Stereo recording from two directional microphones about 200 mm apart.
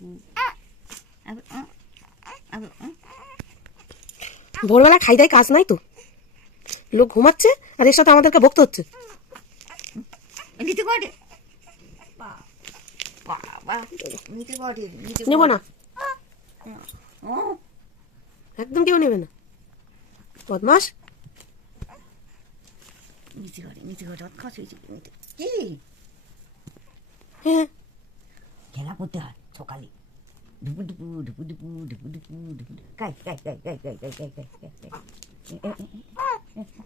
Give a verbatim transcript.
ভোরবেলা খাই দাই কাজ নাই তো, লোক ঘুমাচ্ছে আর এর সাথে আমাদেরকে বকতে হচ্ছে। নেবো না, একদম কেউ নেবে না, বদমাস। হ্যাঁ খেলা করতে হয় সকালে, ঢুপু ঢুপু ঢুপু ঢুপু ঢুপু ঢুপু ঢুপু গাই গাই গাই গাই গাই গাই গাই গাই গাই।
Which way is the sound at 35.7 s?
10° left (ahead or behind).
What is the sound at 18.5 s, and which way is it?
Speech, 40° left (ahead or behind).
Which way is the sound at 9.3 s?
Centre (ahead or behind).